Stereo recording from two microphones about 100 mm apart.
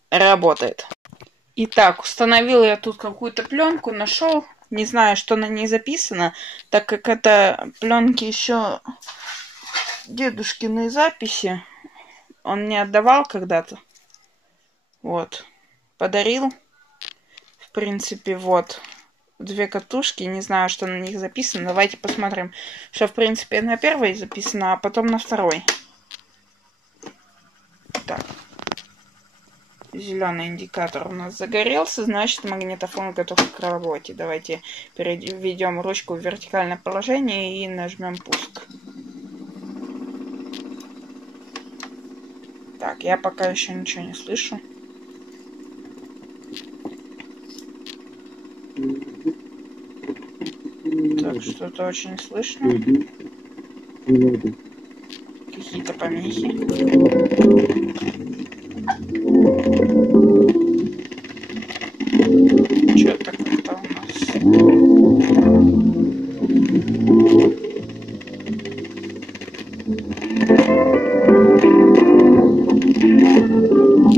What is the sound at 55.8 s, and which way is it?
Speech, 5° right (ahead or behind).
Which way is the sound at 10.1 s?
5° left (ahead or behind).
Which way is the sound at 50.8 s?
15° left (ahead or behind).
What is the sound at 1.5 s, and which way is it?
Speech, 10° right (ahead or behind).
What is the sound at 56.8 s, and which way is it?
Music, 20° left (ahead or behind).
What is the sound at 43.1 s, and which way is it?
Speech, 10° right (ahead or behind).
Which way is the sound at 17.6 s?
10° right (ahead or behind).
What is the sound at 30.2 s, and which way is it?
Speech, centre (ahead or behind).